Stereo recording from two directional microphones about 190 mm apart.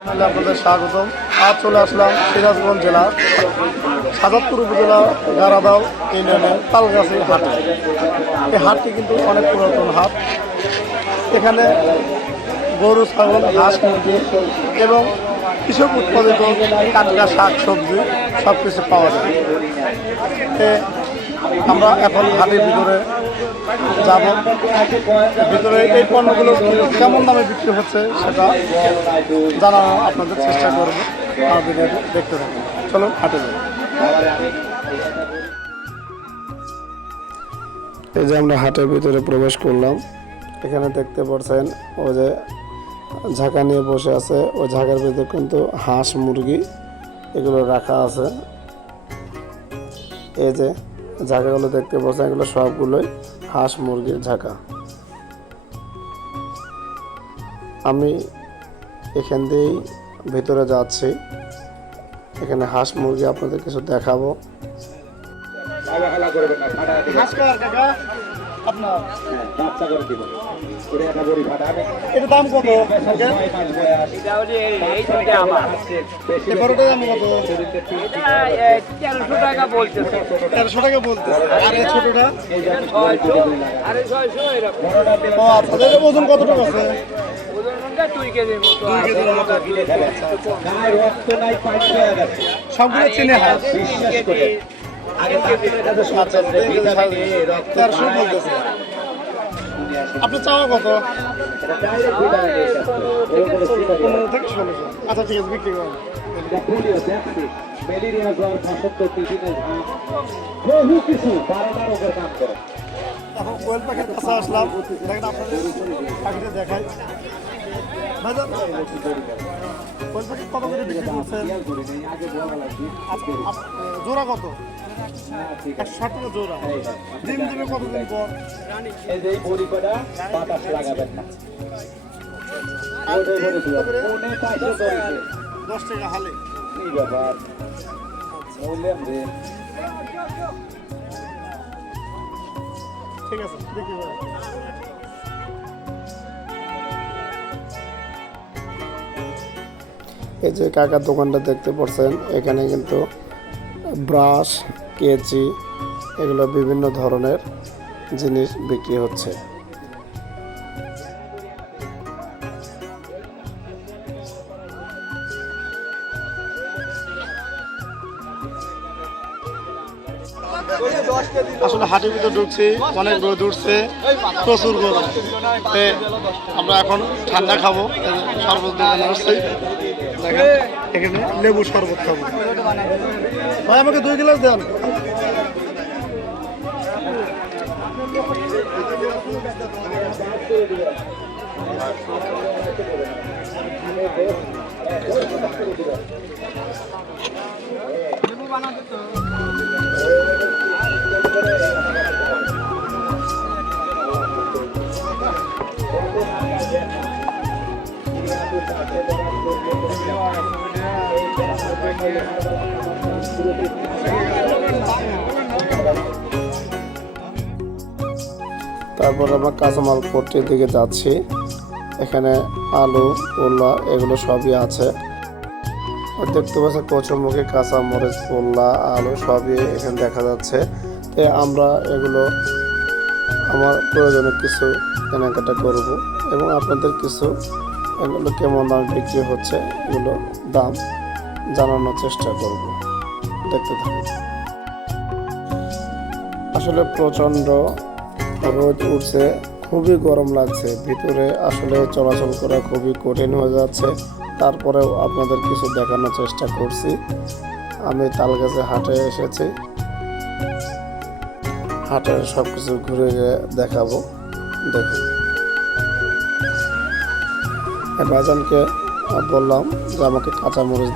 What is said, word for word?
আপনাদের স্বাগতম। আজ চলে আসলাম সিরাজগঞ্জ জেলা সাজাদপুর উপজেলা গারাদাও ইউনিয়নের তালগাছি হাটে। এই হাটটি কিন্তু অনেক পুরাতন হাট। এখানে গরু, ছাগল, হাঁস, মুরগি এবং কৃষক উৎপাদিত টাটকা শাক সবজি সব কিছু পাওয়া যায়। আমরা এখন হাটের ভিতরে যাব, ভিতরে এই পণ্যগুলো কেমন দামে বিক্রি হচ্ছে সেটা জানানো আপনাদের চেষ্টা করব। আমাদের দেখতে থাকুন, চলো হাটে যাই। এই যে আমরা হাটের ভিতরে প্রবেশ করলাম, এখানে দেখতে পাচ্ছেন ও যে ঝাঁকা নিয়ে বসে আছে, ও ঝাঁকার ভিতরে কিন্তু হাঁস, মুরগি এগুলো রাখা আছে। এই যে ঝাঁকাগুলো দেখতে পাচ্ছেন, এগুলো সবগুলোই হাঁস মুরগির ঝাঁকা। আমি এখান দিয়েই ভিতরে যাচ্ছি, এখানে হাঁস মুরগি আপনাদের কিছু দেখাবো। দাম কত? তেরোশো টাকা বলছে। তেরোশো টাকা বলতে আর এই ছোটটা ওজন কতটুকু আছে? সবগুলো চিনে হাঁস তেরোশো বলতেছে। আপনার চাওয়া কত? পনেরো থেকে ষোলোশো। আচ্ছা ঠিক আছে, বিক্রি করেন। এখন কোয়েল পাখির কাছে আসলাম, দেখেন আপনাদের পাখিটা দেখাই। কোয়েল পাখি কত করে বিক্রি করছেন? জোড়া কত? একশো ষাট টাকা জোড়া। ডিম দেবে কতদিন পর? দশ টাকা হালে। ঠিক আছে, দেখি এই যে কাকার দোকানটা দেখতে পাচ্ছেন, এখানে কিন্তু ব্রাশ, কেচি এগুলো বিভিন্ন ধরনের জিনিস বিক্রি হচ্ছে। আসলে হাটের ভিতরে ঢুকছি, অনেক রোদ উঠছে, প্রচুর গরম। আমরা এখন ঠান্ডা খাবো, শরবত দোকানে আসছি, এখানে লেবু শরবত খাবো। ভাই আমাকে দুই গ্লাস দেন। তারপর আমরা কাঁচামাল পট্টির দিকে যাচ্ছি, এখানে আলু, পোল্লা এগুলো সবই আছে। দেখতে পাচ্ছি কচুরমুখী, কাঁচা মরিচ, পোল্লা, আলু সবই এখানে দেখা যাচ্ছে। তো আমরা এগুলো আমার প্রয়োজনে কিছু কেনাকাটা করব এবং আপনাদের কিছু এগুলো কেমন দাম বিক্রি হচ্ছে এগুলো দাম জানানোর চেষ্টা করব। দেখতে থাকুন। আসলে প্রচণ্ড রোদ উঠছে, খুবই গরম লাগছে, ভিতরে আসলে চলাচল করা খুবই কঠিন হয়ে যাচ্ছে। তারপরেও আপনাদের কিছু দেখানোর চেষ্টা করছি। আমি তালগাছি হাটে এসেছি, হাটের সব কিছু ঘুরে গিয়ে দেখাবো। দেখুন, বাজানকে বললাম যে আমাকে কাঁচামরিচ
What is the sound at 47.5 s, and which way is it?
Speech, 30° right (ahead or behind).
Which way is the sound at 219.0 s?
Centre (ahead or behind).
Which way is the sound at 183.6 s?
45° left (ahead or behind).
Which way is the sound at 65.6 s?
Centre (ahead or behind).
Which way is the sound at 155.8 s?
Centre (ahead or behind).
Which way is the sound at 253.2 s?
25° right (ahead or behind).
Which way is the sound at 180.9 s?
55° left (ahead or behind).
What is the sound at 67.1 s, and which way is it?
Speech, 60° left (ahead or behind).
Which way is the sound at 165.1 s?
Centre (ahead or behind).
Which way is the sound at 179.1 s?
20° left (ahead or behind).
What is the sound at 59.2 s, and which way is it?
Speech, 25° right (ahead or behind).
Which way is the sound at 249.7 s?
25° right (ahead or behind).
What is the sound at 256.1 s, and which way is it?
Speech, 25° right (ahead or behind).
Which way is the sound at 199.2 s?
Centre (ahead or behind).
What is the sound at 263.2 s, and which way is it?
Speech, 25° right (ahead or behind).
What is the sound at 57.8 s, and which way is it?
Speech, 30° right (ahead or behind).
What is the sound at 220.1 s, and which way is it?
Speech, 30° right (ahead or behind).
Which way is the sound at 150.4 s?
20° right (ahead or behind).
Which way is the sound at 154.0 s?
35° right (ahead or behind).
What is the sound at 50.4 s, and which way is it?
Speech, 35° right (ahead or behind).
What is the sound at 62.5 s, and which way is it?
Speech, 25° right (ahead or behind).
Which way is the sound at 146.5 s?
Centre (ahead or behind).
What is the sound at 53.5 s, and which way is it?
Speech, 30° right (ahead or behind).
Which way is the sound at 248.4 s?
Centre (ahead or behind).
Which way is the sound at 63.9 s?
25° right (ahead or behind).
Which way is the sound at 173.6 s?
5° left (ahead or behind).